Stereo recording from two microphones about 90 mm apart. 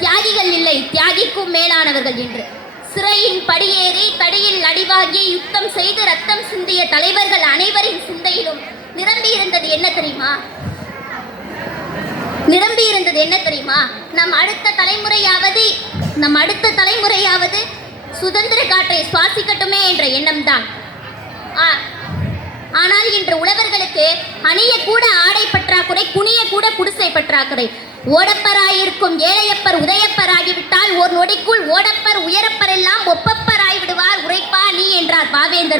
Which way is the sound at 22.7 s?
55° left (ahead or behind).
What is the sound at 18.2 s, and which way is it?
A woman's voice, 60° left (ahead or behind).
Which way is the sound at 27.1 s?
55° left (ahead or behind).